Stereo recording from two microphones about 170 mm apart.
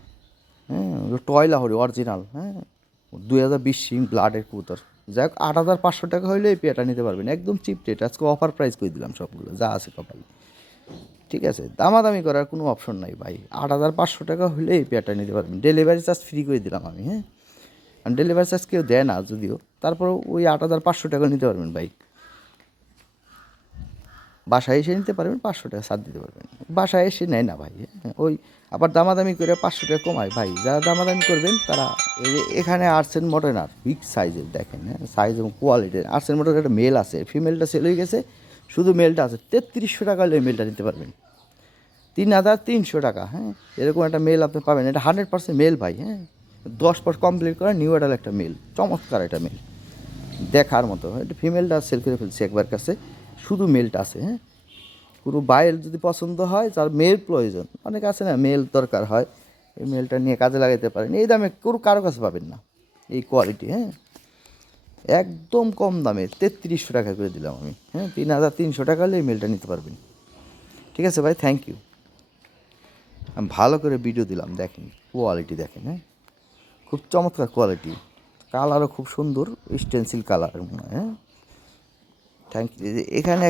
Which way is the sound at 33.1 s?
20° left (ahead or behind).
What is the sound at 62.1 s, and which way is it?
Speech, 15° left (ahead or behind).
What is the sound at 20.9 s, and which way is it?
Speech, 10° left (ahead or behind).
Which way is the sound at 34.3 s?
30° left (ahead or behind).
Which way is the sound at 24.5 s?
Centre (ahead or behind).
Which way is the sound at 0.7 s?
15° left (ahead or behind).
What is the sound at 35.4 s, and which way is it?
Speech, 10° left (ahead or behind).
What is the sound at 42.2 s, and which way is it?
Speech, 5° left (ahead or behind).